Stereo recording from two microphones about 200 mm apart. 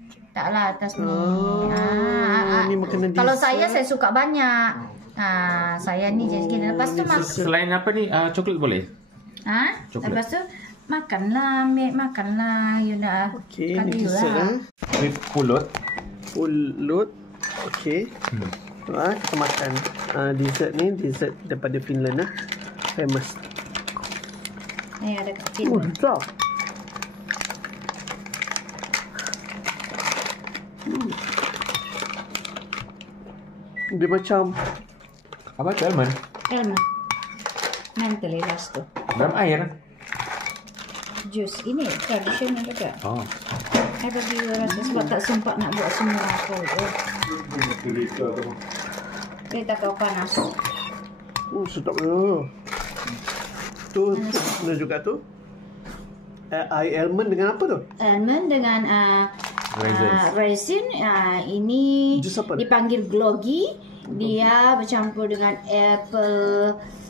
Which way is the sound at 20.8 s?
10° right (ahead or behind).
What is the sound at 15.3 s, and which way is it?
Speech, 10° right (ahead or behind).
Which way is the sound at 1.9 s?
55° right (ahead or behind).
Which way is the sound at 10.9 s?
55° right (ahead or behind).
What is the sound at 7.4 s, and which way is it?
Speech, 15° right (ahead or behind).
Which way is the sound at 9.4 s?
50° right (ahead or behind).